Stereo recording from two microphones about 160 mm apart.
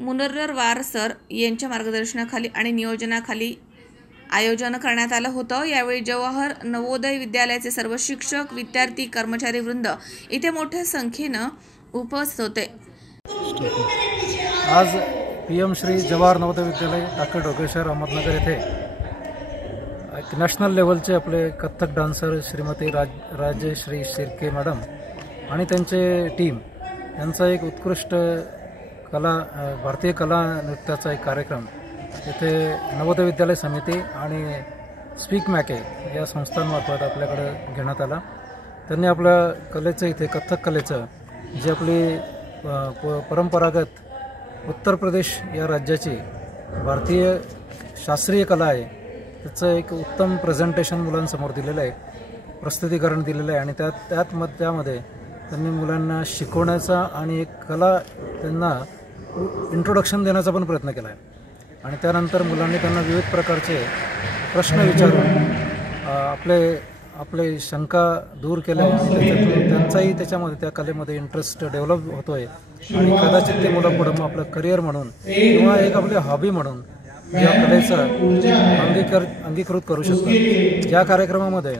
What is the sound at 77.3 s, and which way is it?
A man's voice, 75° left (ahead or behind).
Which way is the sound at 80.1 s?
75° left (ahead or behind).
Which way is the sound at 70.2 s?
15° left (ahead or behind).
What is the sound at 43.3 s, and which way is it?
A man's voice, 15° left (ahead or behind).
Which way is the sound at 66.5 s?
15° left (ahead or behind).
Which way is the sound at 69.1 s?
70° left (ahead or behind).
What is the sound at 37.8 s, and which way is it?
A man's voice, 10° left (ahead or behind).